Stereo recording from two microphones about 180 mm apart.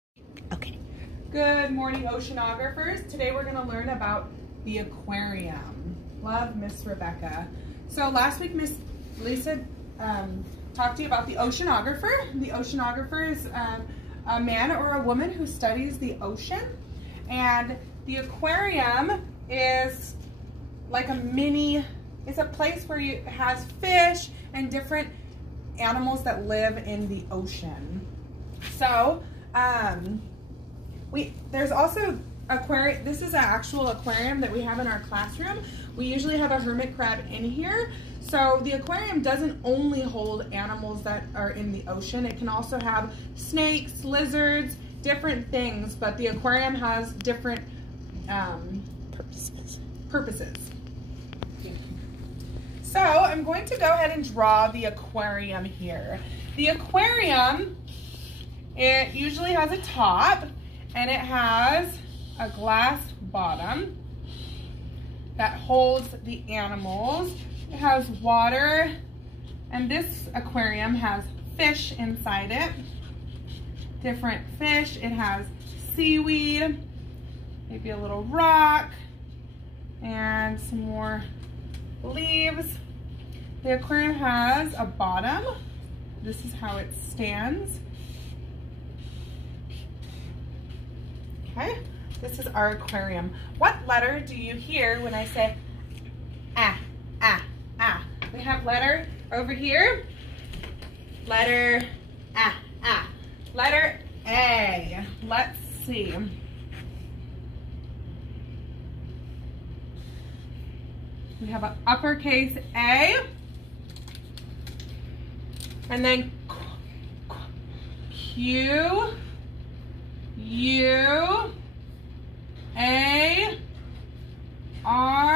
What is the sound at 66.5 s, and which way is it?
A woman's voice, 10° right (ahead or behind).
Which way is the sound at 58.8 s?
10° right (ahead or behind).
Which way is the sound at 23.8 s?
15° right (ahead or behind).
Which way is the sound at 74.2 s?
10° right (ahead or behind).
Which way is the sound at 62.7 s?
10° right (ahead or behind).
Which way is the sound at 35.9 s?
30° right (ahead or behind).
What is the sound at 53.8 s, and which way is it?
A woman's voice, 10° right (ahead or behind).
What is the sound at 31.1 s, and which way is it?
A woman's voice, 15° right (ahead or behind).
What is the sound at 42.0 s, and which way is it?
A woman's voice, 25° right (ahead or behind).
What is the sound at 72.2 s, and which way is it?
A woman's voice, 10° right (ahead or behind).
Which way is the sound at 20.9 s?
15° right (ahead or behind).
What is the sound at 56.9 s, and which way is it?
A woman's voice, 5° right (ahead or behind).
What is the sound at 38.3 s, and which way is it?
A woman's voice, 25° right (ahead or behind).